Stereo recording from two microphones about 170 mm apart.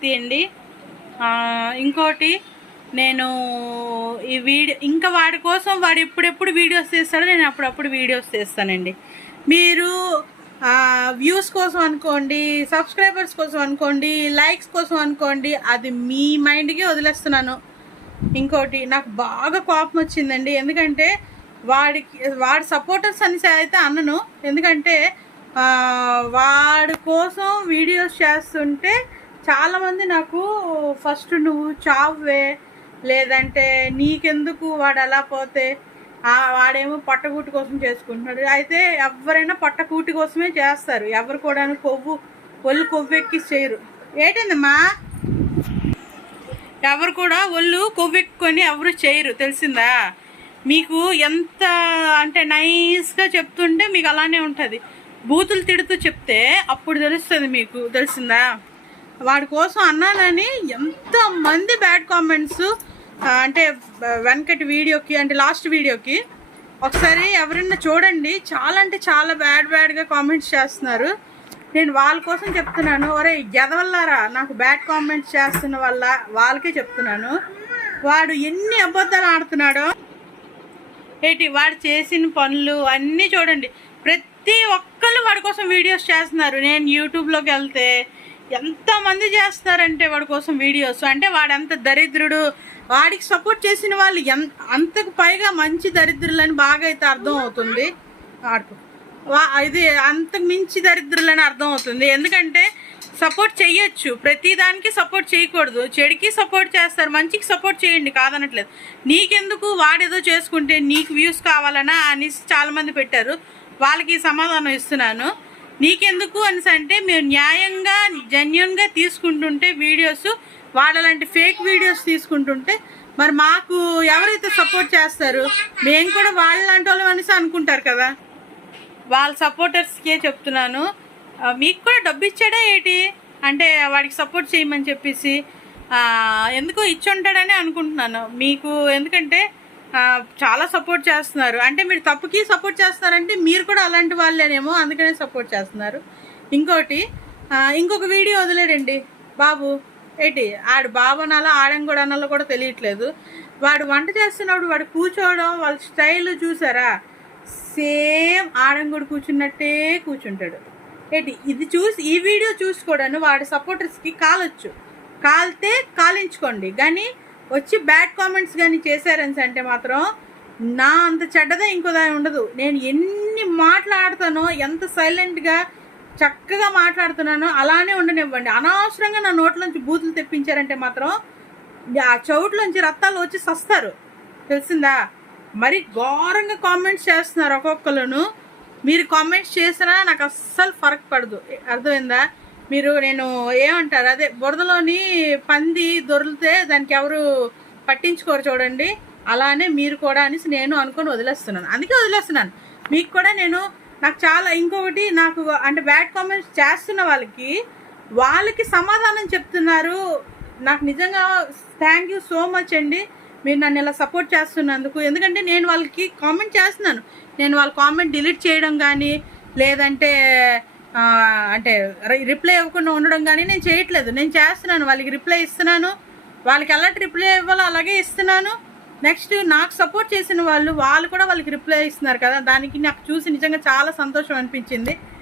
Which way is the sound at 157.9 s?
5° right (ahead or behind).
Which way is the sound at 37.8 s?
20° right (ahead or behind).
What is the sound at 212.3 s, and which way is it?
A woman's voice, 20° right (ahead or behind).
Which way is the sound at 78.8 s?
20° right (ahead or behind).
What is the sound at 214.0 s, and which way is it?
A woman's voice, 15° right (ahead or behind).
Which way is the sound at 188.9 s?
5° right (ahead or behind).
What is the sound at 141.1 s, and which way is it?
A woman's voice, 5° right (ahead or behind).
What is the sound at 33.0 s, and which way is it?
Female singing, 20° right (ahead or behind).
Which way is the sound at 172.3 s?
15° right (ahead or behind).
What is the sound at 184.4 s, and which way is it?
A woman's voice, 5° right (ahead or behind).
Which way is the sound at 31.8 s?
15° right (ahead or behind).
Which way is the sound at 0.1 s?
10° right (ahead or behind).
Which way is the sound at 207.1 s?
20° right (ahead or behind).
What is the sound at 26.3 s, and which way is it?
Female singing, 25° right (ahead or behind).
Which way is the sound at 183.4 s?
15° right (ahead or behind).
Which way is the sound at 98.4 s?
5° right (ahead or behind).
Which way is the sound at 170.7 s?
Centre (ahead or behind).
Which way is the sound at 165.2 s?
5° right (ahead or behind).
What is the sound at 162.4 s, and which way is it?
A woman's voice, centre (ahead or behind).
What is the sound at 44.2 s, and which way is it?
Speech, 15° right (ahead or behind).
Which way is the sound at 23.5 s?
10° right (ahead or behind).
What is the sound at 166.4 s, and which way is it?
A woman's voice, 15° right (ahead or behind).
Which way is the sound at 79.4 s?
5° right (ahead or behind).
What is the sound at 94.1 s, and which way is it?
A woman's voice, 15° right (ahead or behind).